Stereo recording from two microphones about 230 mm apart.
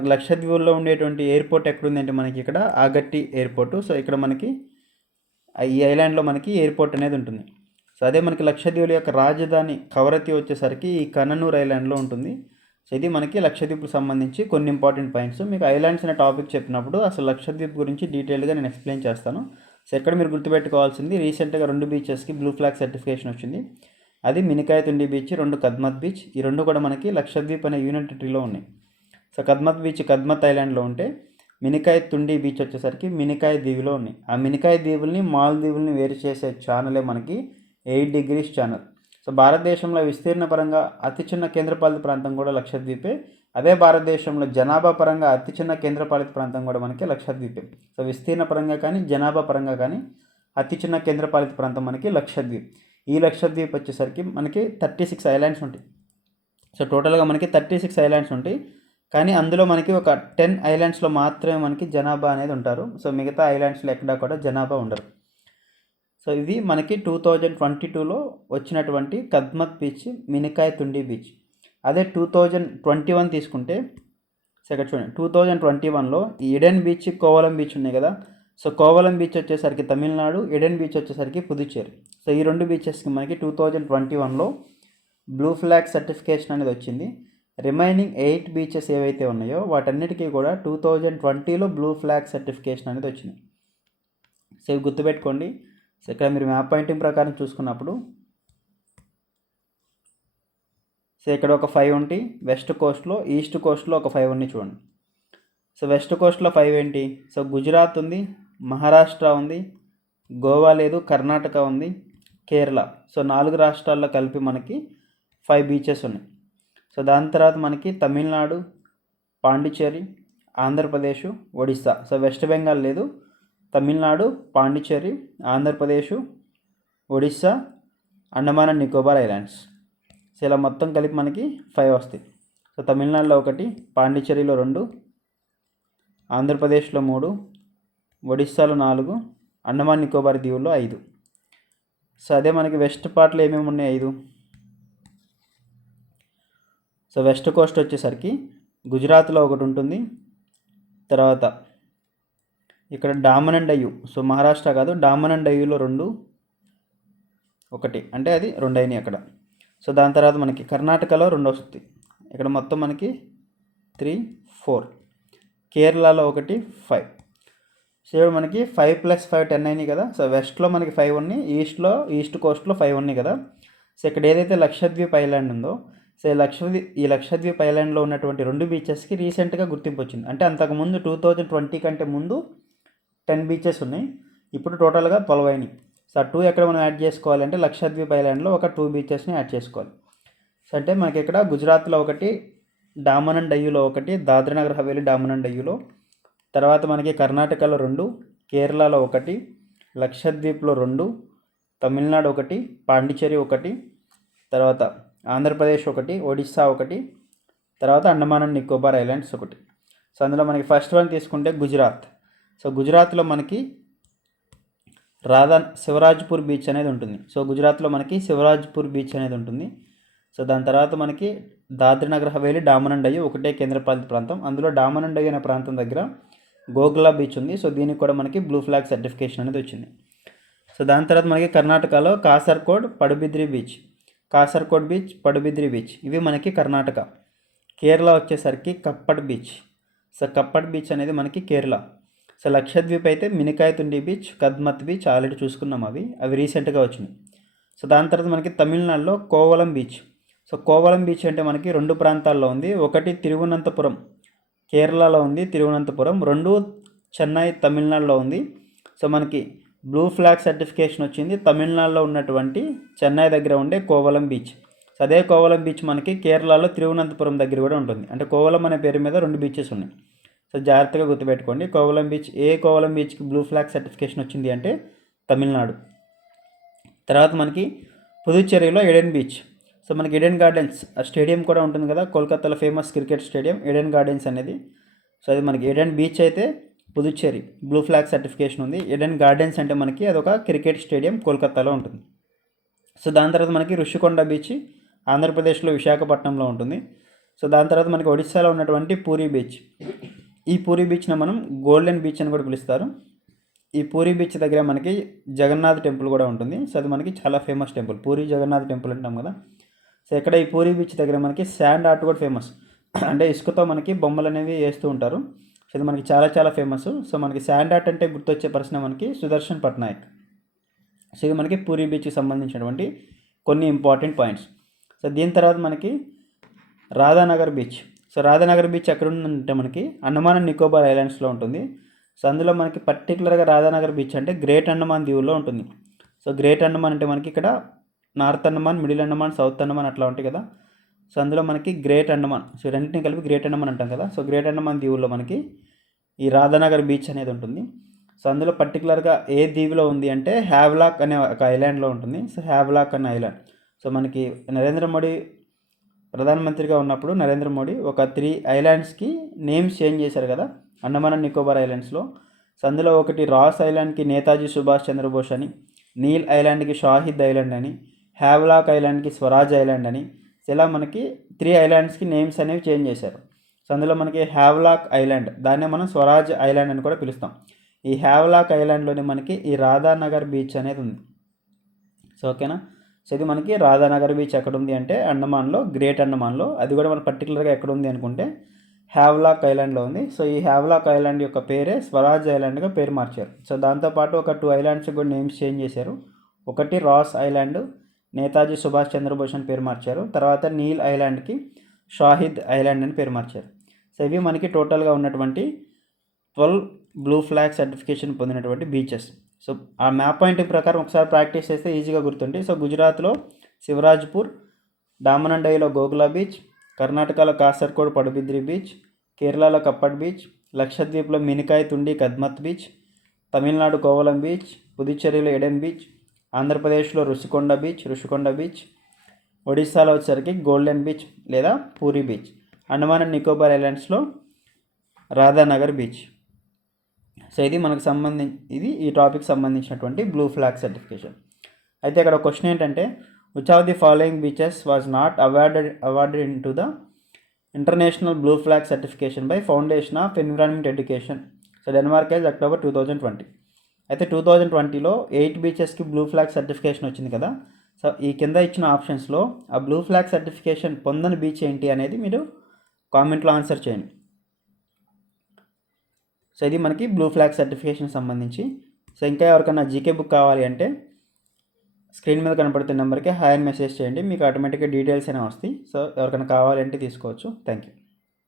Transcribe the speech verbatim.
లక్షద్వీప్లో ఉండేటువంటి ఎయిర్పోర్ట్ ఎక్కడుందంటే మనకి ఇక్కడ ఆగట్టి ఎయిర్పోర్టు. సో ఇక్కడ మనకి ఈ ఐలాండ్లో మనకి ఎయిర్పోర్ట్ అనేది ఉంటుంది. సో అదే మనకి లక్షద్వీపుల యొక్క రాజధాని కవరత్తి వచ్చేసరికి ఈ కన్ననూర్ ఐలాండ్లో ఉంటుంది. సో ఇది మనకి లక్షద్వీప్కి సంబంధించి కొన్ని ఇంపార్టెంట్ పాయింట్స్. మీకు ఐలాండ్స్ అనే టాపిక్ చెప్పినప్పుడు అసలు లక్షద్వీప్ గురించి డీటెయిల్గా నేను ఎక్స్ప్లెయిన్ చేస్తాను. సో ఇక్కడ మీరు గుర్తుపెట్టుకోవాల్సింది, రీసెంట్గా రెండు బీచెస్కి బ్లూ ఫ్లాగ్ సర్టిఫికేషన్ వచ్చింది. అది మినికాయ తుండి బీచ్, రెండు కద్మత్ బీచ్. ఈ రెండు కూడా మనకి లక్షద్వీప్ అనే యూనియన్ టెరిటరీలో ఉన్నాయి. సో కద్మత్ బీచ్ కద్మత్ ఐలాండ్లో ఉంటే మినికాయ తుండి బీచ్ వచ్చేసరికి మినికాయ దీవిలో ఉన్నాయి. ఆ మినికాయ దీవుల్ని మాల్దీవుల్ని వేరు చేసే ఛానలే మనకి ఎయిట్ డిగ్రీస్ ఛానల్. సో భారతదేశంలో విస్తీర్ణ పరంగా అతి చిన్న కేంద్రపాలిత ప్రాంతం కూడా లక్షద్వీపే. అదే భారతదేశంలో జనాభా పరంగా అతి చిన్న కేంద్రపాలిత ప్రాంతం కూడా మనకి లక్షద్వీపే. సో విస్తీర్ణ పరంగా కానీ జనాభా పరంగా కానీ అతి చిన్న కేంద్రపాలిత ప్రాంతం మనకి లక్షద్వీప్. ఈ లక్షద్వీప్ వచ్చేసరికి మనకి థర్టీ సిక్స్ ఐలాండ్స్ ఉంటాయి. సో టోటల్గా మనకి థర్టీ సిక్స్ ఐలాండ్స్ ఉంటాయి. కానీ అందులో మనకి ఒక టెన్ ఐలాండ్స్లో మాత్రమే మనకి జనాభా అనేది ఉంటారు. సో మిగతా ఐలాండ్స్లో ఎక్కడా కూడా జనాభా ఉండరు. సో ఇది మనకి టూ థౌజండ్ ట్వంటీ టూలో వచ్చినటువంటి కద్మత్ బీచ్, మినికాయ తుండి బీచ్. అదే టూ థౌజండ్ ట్వంటీ వన్ తీసుకుంటే సెకండ్ చూడండి, టూ థౌజండ్ ట్వంటీ వన్లో ఈడెన్ బీచ్, కోవలం బీచ్ ఉన్నాయి కదా. సో కోవలం బీచ్ వచ్చేసరికి తమిళనాడు, ఈడెన్ బీచ్ వచ్చేసరికి పుదుచ్చేరి. సో ఈ రెండు బీచెస్కి మనకి టూ థౌజండ్ ట్వంటీ వన్లో బ్లూ ఫ్లాగ్ సర్టిఫికేషన్ అనేది వచ్చింది. రిమైనింగ్ ఎయిట్ బీచెస్ ఏవైతే ఉన్నాయో వాటన్నిటికీ కూడా టూ థౌజండ్ ట్వంటీలో బ్లూ ఫ్లాగ్ సర్టిఫికేషన్ అనేది వచ్చింది. సో ఇవి గుర్తుపెట్టుకోండి. సో ఇక్కడ మీరు మ్యాప్ పాయింటింగ్ ప్రకారం చూసుకున్నప్పుడు సో ఇక్కడ ఒక ఫైవ్ ఉంటాయి వెస్ట్ కోస్ట్లో, ఈస్ట్ కోస్ట్లో ఒక ఫైవ్ ఉన్నాయి చూడండి. సో వెస్ట్ కోస్ట్లో ఫైవ్ ఏంటి? సో గుజరాత్ ఉంది, మహారాష్ట్ర ఉంది, గోవా లేదు, కర్ణాటక ఉంది, కేరళ. సో నాలుగు రాష్ట్రాల్లో కలిపి మనకి ఫైవ్ బీచెస్ ఉన్నాయి. సో దాని తర్వాత మనకి తమిళనాడు, పాండిచ్చేరి, ఆంధ్రప్రదేశ్, ఒడిస్సా. సో వెస్ట్ బెంగాల్ లేదు, Tamil Nadu, Pondicherry, Andhra Pradesh, Odisha, Andaman and Nicobar islands. So ఇలా మొత్తం కలిపి మనకి ఫైవ్ వస్తాయి. సో తమిళనాడులో ఒకటి, పాండిచ్చేరిలో రెండు, ఆంధ్రప్రదేశ్లో మూడు, ఒడిస్సాలో నాలుగు, అండమాన్ నికోబార్ దీవుల్లో ఐదు. సో అదే మనకి వెస్ట్ పార్ట్లో ఏమేమి ఉన్నాయి? ఐదు. సో వెస్ట్ కోస్ట్ వచ్చేసరికి గుజరాత్లో ఒకటి ఉంటుంది, తర్వాత ఇక్కడ డామన్ అండ్ డయ్యూ, సో మహారాష్ట్ర కాదు, డామన్ అండ్ డయ్యూలో రెండు, ఒకటి అంటే అది రెండు అయినాయి అక్కడ. సో దాని తర్వాత మనకి కర్ణాటకలో రెండు వస్తుంది, ఇక్కడ మొత్తం మనకి త్రీ ఫోర్, కేరళలో ఒకటి ఫైవ్. సో ఇప్పుడు మనకి ఫైవ్ ప్లస్ ఫైవ్ టెన్ అయినాయి కదా. సో వెస్ట్లో మనకి ఫైవ్ ఉన్నాయి, ఈస్ట్లో ఈస్ట్ కోస్ట్లో ఫైవ్ ఉన్నాయి కదా. సో ఇక్కడ ఏదైతే లక్షద్వీప్ ఐలాండ్ ఉందో, సో ఈ లక్షద్వీప్ ఈ లక్షద్వీప్ ఐలాండ్లో ఉన్నటువంటి రెండు బీచెస్కి రీసెంట్గా గుర్తింపు వచ్చింది. అంటే అంతకుముందు టూ థౌజండ్ ట్వంటీ కంటే ముందు టెన్ బీచెస్ ఉన్నాయి, ఇప్పుడు టోటల్గా ట్వెల్వ్ అయినాయి. సో ఆ టూ ఎక్కడ మనం యాడ్ చేసుకోవాలంటే లక్షద్వీప్ ఐలాండ్లో ఒక టూ బీచెస్ని యాడ్ చేసుకోవాలి. సో అంటే మనకి ఇక్కడ గుజరాత్లో ఒకటి, డామన్ అండ్ డయ్యూలో ఒకటి, దాద్రా నగర్ హవేలీ డామన్ అండ్ డయ్యూలో, తర్వాత మనకి కర్ణాటకలో రెండు, కేరళలో ఒకటి, లక్షద్వీప్లో రెండు, తమిళనాడు ఒకటి, పాండిచ్చేరి ఒకటి, తర్వాత ఆంధ్రప్రదేశ్ ఒకటి, ఒడిస్సా ఒకటి, తర్వాత అండమాన్ అండ్ నికోబార్ ఐలాండ్స్ ఒకటి. సో అందులో మనకి ఫస్ట్ వన్ తీసుకుంటే గుజరాత్. సో గుజరాత్లో మనకి రాధా శివరాజ్పూర్ బీచ్ అనేది ఉంటుంది. సో గుజరాత్లో మనకి శివరాజ్పూర్ బీచ్ అనేది ఉంటుంది. సో దాని తర్వాత మనకి దాద్రా నగర్ హవేలీ డామన్ అండ్ డయ్యూ ఒకటే కేంద్రపాలిత ప్రాంతం. అందులో డామన్ అండ్ డయ్యూ అనే ప్రాంతం దగ్గర గోగ్లా బీచ్ ఉంది. సో దీనికి కూడా మనకి బ్లూ ఫ్లాగ్ సర్టిఫికేషన్ అనేది వచ్చింది. సో దాని తర్వాత మనకి కర్ణాటకలో కాసర్కోడ్, పడుబిద్రి బీచ్, కాసర్కోడ్ బీచ్, పడుబిద్రి బీచ్ ఇవి మనకి కర్ణాటక. కేరళ వచ్చేసరికి కప్పడ్ బీచ్. సో కప్పట్ బీచ్ అనేది మనకి కేరళ. సో లక్షద్వీప్ అయితే మినికాయతుండి బీచ్, కద్మత్ బీచ్ ఆల్రెడీ చూసుకున్నాం, అవి అవి రీసెంట్గా వచ్చినాయి. సో దాని తర్వాత మనకి తమిళనాడులో Kovalam beach. So Kovalam beach అంటే మనకి రెండు ప్రాంతాల్లో ఉంది. ఒకటి తిరువనంతపురం కేరళలో ఉంది, తిరువనంతపురం. రెండు చెన్నై తమిళనాడులో ఉంది. సో మనకి బ్లూ ఫ్లాగ్ సర్టిఫికేషన్ వచ్చింది తమిళనాడులో ఉన్నటువంటి చెన్నై దగ్గర ఉండే కోవలం బీచ్. సో అదే కోవలం బీచ్ మనకి కేరళలో తిరువనంతపురం దగ్గర కూడా ఉంటుంది. అంటే కోవలం అనే పేరు మీద రెండు బీచెస్ ఉన్నాయి. సో జాగ్రత్తగా గుర్తుపెట్టుకోండి. కోవలం బీచ్, ఏ కోవలం బీచ్కి బ్లూ ఫ్లాగ్ సర్టిఫికేషన్ వచ్చింది అంటే తమిళనాడు. తర్వాత మనకి పుదుచ్చేరిలో ఎడెన్ బీచ్. సో మనకి ఎడెన్ గార్డెన్స్ స్టేడియం కూడా ఉంటుంది కదా, కోల్కతాలో famous cricket stadium Aiden gardens అనేది. సో అది మనకి ఎడెన్ బీచ్ అయితే పుదుచ్చేరి బ్లూ ఫ్లాగ్ సర్టిఫికేషన్ ఉంది. ఎడెన్ గార్డెన్స్ అంటే మనకి అదొక క్రికెట్ స్టేడియం కోల్కతాలో ఉంటుంది. సో దాని తర్వాత మనకి ఋషికొండ బీచ్ ఆంధ్రప్రదేశ్లో విశాఖపట్నంలో ఉంటుంది. సో దాని తర్వాత మనకి ఒడిస్సాలో ఉన్నటువంటి పూరి బీచ్. ఈ పూరి బీచ్ని మనం గోల్డెన్ బీచ్ అని కూడా పిలుస్తారు. ఈ పూరి బీచ్ దగ్గర మనకి జగన్నాథ్ టెంపుల్ కూడా ఉంటుంది. సో అది మనకి చాలా famous temple, puri Jagannadh temple అంటాం కదా. సో ఇక్కడ ఈ పూరి బీచ్ దగ్గర మనకి శాండ్ ఆర్ట్ కూడా ఫేమస్. అంటే ఇసుకతో మనకి బొమ్మలు అనేవి వేస్తూ ఉంటారు. సో ఇది మనకి చాలా చాలా ఫేమస్. సో మనకి శాండ్ ఆర్ట్ అంటే గుర్తొచ్చే పర్సన్ మనకి సుదర్శన్ పట్నాయక్. సో ఇది మనకి పూరి బీచ్కి సంబంధించినటువంటి కొన్ని ఇంపార్టెంట్ పాయింట్స్. సో దీని తర్వాత మనకి Radhanagar beach. So Radhanagar beach ఎక్కడ ఉందంటే మనకి అండమాన్ అండ్ నికోబార్ ఐలాండ్స్లో ఉంటుంది. సో అందులో మనకి పర్టికులర్గా రాధానగర్ బీచ్ అంటే గ్రేట్ అండమాన్ దీవుల్లో ఉంటుంది. సో గ్రేట్ అండమాన్ అంటే మనకి ఇక్కడ north Andaman, middle Andaman, south Andaman అట్లా ఉంటాయి కదా. సో అందులో మనకి గ్రేట్ అండమాన్, సో రెండింటిని కలిపి గ్రేట్ అండమాన్ అంటాం కదా. సో గ్రేట్ అండమాన్ దీవుల్లో మనకి ఈ రాధానగర్ బీచ్ అనేది ఉంటుంది. సో అందులో పర్టికులర్గా ఏ దీవిలో ఉంది అంటే హ్యావ్లాక్ అనే ఒక ఐలాండ్లో ఉంటుంది. సో హ్యావ్లాక్ అనే ఐలాండ్. సో మనకి నరేంద్ర మోడీ ప్రధానమంత్రిగా ఉన్నప్పుడు నరేంద్ర మోడీ ఒక త్రీ ఐలాండ్స్కి నేమ్స్ చేంజ్ చేశారు కదా అండమాన్ అండ్ నికోబార్ ఐలాండ్స్లో. సో అందులో ఒకటి రాస్ ఐలాండ్కి నేతాజీ సుభాష్ చంద్రబోస్ అని, నీల్ ఐలాండ్కి షాహిద్ ఐలాండ్ అని, హ్యావ్లాక్ ఐలాండ్కి స్వరాజ్ ఐలాండ్ అని, ఇలా మనకి త్రీ ఐలాండ్స్కి నేమ్స్ అనేవి చేంజ్ చేశారు. సో అందులో మనకి హ్యావ్లాక్ ఐలాండ్, దాన్నే మనం స్వరాజ్ ఐలాండ్ అని కూడా పిలుస్తాం. ఈ హ్యావ్లాక్ ఐలాండ్లోనే మనకి ఈ రాధానగర్ బీచ్ అనేది ఉంది. సో ఓకేనా. సో ఇది మనకి రాధానగర్ బీచ్ ఎక్కడ ఉంది అంటే అండమాన్లో, గ్రేట్ అండమాన్లో. అది కూడా మన పర్టికులర్గా ఎక్కడ ఉంది అనుకుంటే హ్యావ్లాక్ ఐలాండ్లో ఉంది. సో ఈ హ్యావ్లాక్ ఐలాండ్ యొక్క పేరే స్వరాజ్ ఐలాండ్గా పేరు మార్చారు. సో దాంతోపాటు ఒక టూ ఐలాండ్స్కి కూడా నేమ్స్ చేంజ్ చేశారు. ఒకటి రాస్ ఐలాండ్, నేతాజీ సుభాష్ చంద్రబోస్ అని పేరు మార్చారు. తర్వాత నీల్ ఐలాండ్కి షాహిద్ ఐలాండ్ అని పేరు మార్చారు. సో ఇవి మనకి టోటల్గా ఉన్నటువంటి ట్వెల్వ్ బ్లూ ఫ్లాగ్ సర్టిఫికేషన్ పొందినటువంటి బీచెస్. సో ఆ మ్యాప్ పాయింటింగ్ ప్రకారం ఒకసారి ప్రాక్టీస్ చేస్తే ఈజీగా గుర్తుంటాయి. సో గుజరాత్లో శివరాజ్పూర్, డామన్ అండ్ డైలో గోగులా బీచ్, కర్ణాటకలో కాసర్కోడ్ పడుబిద్రి బీచ్, కేరళలో కప్పట్ beach, లక్షద్వీప్లో Minicoy తుండి Kadmat beach, Tamil Nadu Kovalam beach, పుదుచ్చేరిలో Aiden beach, ఆంధ్రప్రదేశ్లో ఋషికొండ బీచ్ ఋషికొండ బీచ్, ఒడిస్సాలో వచ్చేసరికి గోల్డెన్ బీచ్ లేదా puri beach, Andaman and Nicobar ఐలాండ్స్లో Radhanagar beach. So ఇది మనకు సంబంధించి ఇది ఈ టాపిక్ సంబంధించినటువంటి బ్లూ ఫ్లాగ్ సర్టిఫికేషన్. అయితే ఇక్కడ క్వశ్చన్ ఏంటంటే which of the following beaches was not awarded awarded in to the international blue flag certification by foundation of environment education. So Denmark as October two thousand twenty. అయితే two thousand ట్వంటీలో eight బీచెస్కి blue flag certification వచ్చింది కదా. So ఈ కింద ఇచ్చిన ఆప్షన్స్లో ఆ blue flag certification పొందని బీచ్ ఏంటి అనేది మీరు కామెంట్లో ఆన్సర్ చేయండి. సో ఇది మనకి బ్లూ ఫ్లాగ్ సర్టిఫికేషన్ సంబంధించి. సో ఇంకా ఎవరికైనా జీకే బుక్ కావాలి అంటే స్క్రీన్ మీద కనపడుతున్న నెంబర్కి హాయ్ అని మెసేజ్ చేయండి, మీకు ఆటోమేటిక్గా డీటెయిల్స్ అనేవి వస్తాయి. సో ఎవరికైనా కావాలి అంటే తీసుకోవచ్చు. Thank you.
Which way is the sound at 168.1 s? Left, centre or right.
Right.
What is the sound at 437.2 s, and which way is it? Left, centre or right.
Speech, right.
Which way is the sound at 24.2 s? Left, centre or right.
Right.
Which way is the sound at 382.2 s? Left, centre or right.
Right.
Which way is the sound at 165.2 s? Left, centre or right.
Right.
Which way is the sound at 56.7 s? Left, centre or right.
Right.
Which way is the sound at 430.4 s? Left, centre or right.
Right.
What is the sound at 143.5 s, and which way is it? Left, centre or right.
Speech, right.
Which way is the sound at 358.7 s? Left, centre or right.
Right.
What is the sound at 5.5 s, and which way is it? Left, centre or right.
Speech, right.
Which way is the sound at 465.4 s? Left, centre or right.
Right.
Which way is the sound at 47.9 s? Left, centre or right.
Centre.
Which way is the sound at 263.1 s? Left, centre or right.
Right.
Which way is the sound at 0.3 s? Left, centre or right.
Right.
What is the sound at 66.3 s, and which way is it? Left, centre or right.
Speech, right.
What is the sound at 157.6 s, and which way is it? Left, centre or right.
Speech, right.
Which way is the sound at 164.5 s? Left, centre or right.
Right.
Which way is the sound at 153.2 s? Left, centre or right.
Right.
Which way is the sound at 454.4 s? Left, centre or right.
Right.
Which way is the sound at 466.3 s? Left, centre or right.
Right.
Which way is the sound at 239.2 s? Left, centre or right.
Right.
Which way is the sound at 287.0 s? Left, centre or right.
Right.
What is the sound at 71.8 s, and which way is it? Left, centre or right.
Speech, centre.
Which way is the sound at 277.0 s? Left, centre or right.
Right.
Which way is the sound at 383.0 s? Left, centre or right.
Right.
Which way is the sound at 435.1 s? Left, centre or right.
Right.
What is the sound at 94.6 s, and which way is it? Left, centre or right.
Speech, right.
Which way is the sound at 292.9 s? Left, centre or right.
Right.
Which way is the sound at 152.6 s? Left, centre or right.
Right.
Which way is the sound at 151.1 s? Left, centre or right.
Right.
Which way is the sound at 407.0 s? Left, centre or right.
Right.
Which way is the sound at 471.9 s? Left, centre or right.
Right.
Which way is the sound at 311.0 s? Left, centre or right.
Right.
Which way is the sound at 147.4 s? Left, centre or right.
Right.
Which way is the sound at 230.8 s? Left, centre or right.
Right.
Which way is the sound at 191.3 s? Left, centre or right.
Right.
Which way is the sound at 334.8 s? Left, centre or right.
Right.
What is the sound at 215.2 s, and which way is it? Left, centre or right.
Speech, right.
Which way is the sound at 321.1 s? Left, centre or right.
Right.